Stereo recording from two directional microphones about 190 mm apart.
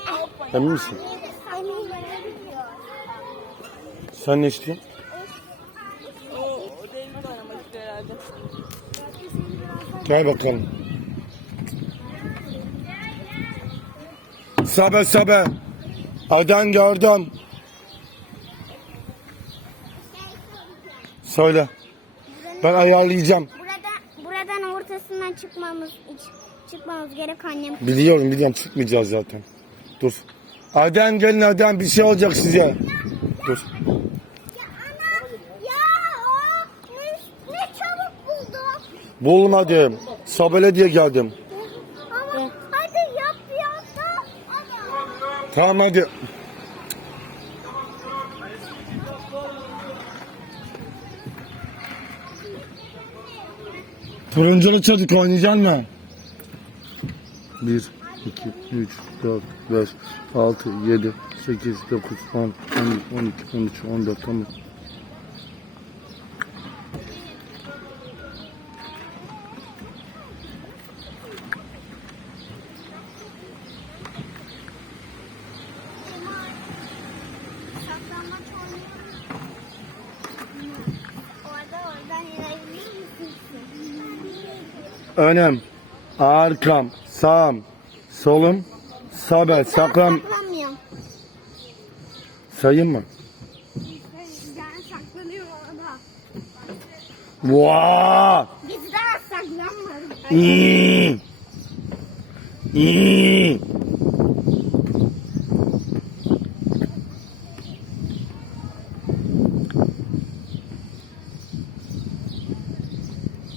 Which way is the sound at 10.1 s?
75° right (ahead or behind).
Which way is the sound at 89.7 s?
20° left (ahead or behind).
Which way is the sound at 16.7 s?
25° right (ahead or behind).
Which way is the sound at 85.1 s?
35° left (ahead or behind).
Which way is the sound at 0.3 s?
35° right (ahead or behind).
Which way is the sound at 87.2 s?
40° left (ahead or behind).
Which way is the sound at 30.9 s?
70° right (ahead or behind).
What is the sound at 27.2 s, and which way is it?
A woman's voice, 10° left (ahead or behind).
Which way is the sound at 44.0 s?
15° left (ahead or behind).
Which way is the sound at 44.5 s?
30° left (ahead or behind).